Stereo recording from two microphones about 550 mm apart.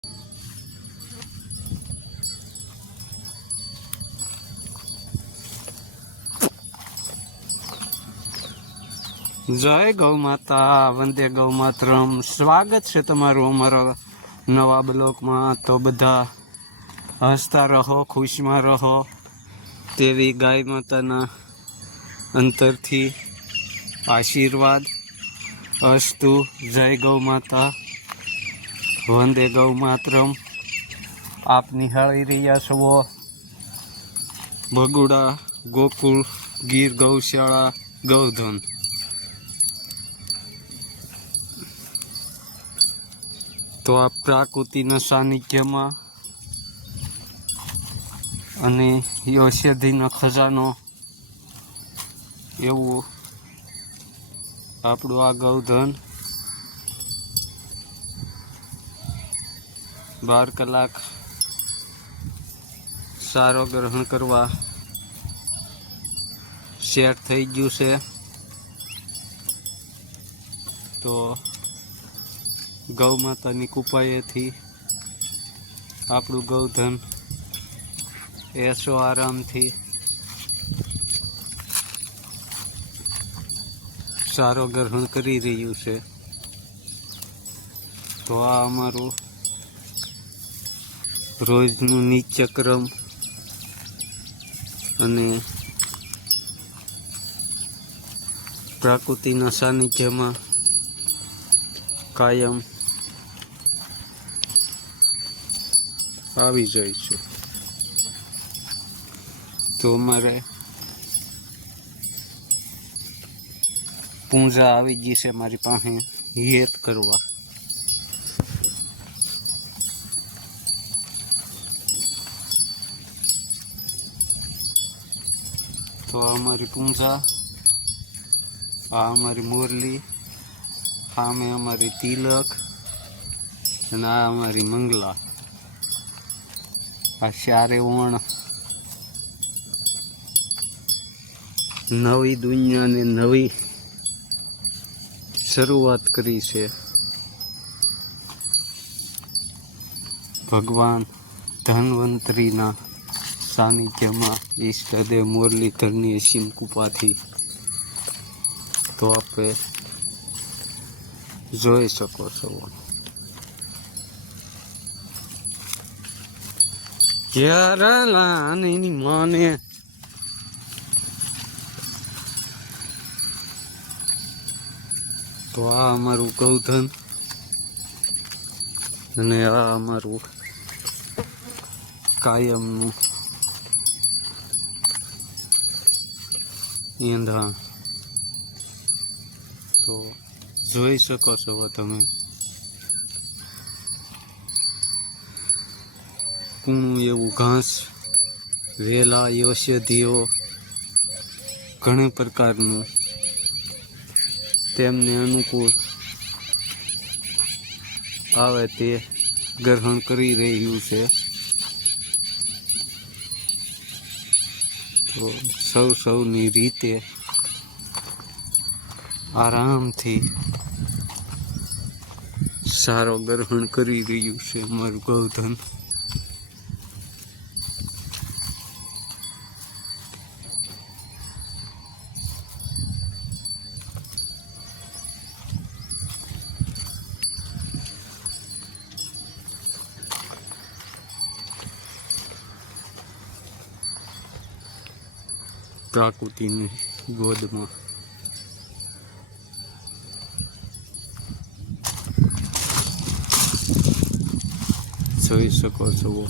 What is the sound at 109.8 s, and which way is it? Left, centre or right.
Speech, right.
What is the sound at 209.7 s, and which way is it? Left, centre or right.
Speech, right.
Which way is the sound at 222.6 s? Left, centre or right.
Right.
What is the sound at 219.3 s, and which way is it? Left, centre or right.
Speech, right.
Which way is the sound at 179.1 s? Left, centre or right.
Right.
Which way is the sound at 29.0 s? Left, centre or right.
Right.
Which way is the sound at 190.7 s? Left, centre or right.
Right.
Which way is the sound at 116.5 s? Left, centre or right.
Right.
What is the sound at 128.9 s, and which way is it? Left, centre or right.
Speech, right.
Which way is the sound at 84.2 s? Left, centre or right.
Right.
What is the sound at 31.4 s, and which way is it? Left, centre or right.
Speech, right.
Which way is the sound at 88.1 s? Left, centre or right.
Right.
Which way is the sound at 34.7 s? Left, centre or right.
Right.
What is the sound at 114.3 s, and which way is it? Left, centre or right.
Speech, right.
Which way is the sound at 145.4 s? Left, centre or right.
Right.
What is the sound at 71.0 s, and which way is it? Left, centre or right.
Speech, right.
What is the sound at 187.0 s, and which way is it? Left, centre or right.
Wind chime, right.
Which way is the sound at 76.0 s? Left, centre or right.
Right.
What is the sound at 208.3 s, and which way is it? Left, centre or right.
Speech, right.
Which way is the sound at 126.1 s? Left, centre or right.
Right.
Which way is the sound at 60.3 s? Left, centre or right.
Right.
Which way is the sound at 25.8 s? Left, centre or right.
Right.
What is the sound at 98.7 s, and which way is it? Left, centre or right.
Speech, right.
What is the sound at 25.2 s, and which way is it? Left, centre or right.
Jingle, right.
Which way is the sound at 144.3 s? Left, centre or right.
Right.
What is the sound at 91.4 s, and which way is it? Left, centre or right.
Speech, right.